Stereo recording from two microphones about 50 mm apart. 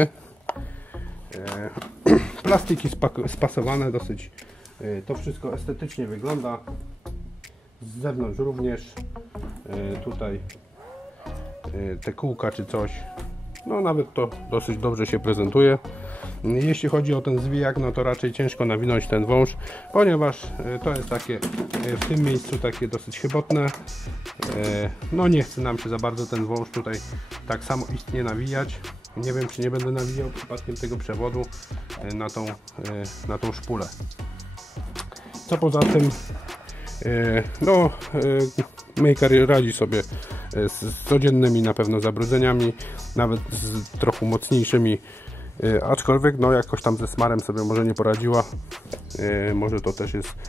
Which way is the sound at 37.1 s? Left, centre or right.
Left.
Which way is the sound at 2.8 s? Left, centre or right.
Left.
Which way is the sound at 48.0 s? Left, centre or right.
Left.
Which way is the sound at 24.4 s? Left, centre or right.
Centre.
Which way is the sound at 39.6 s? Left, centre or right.
Left.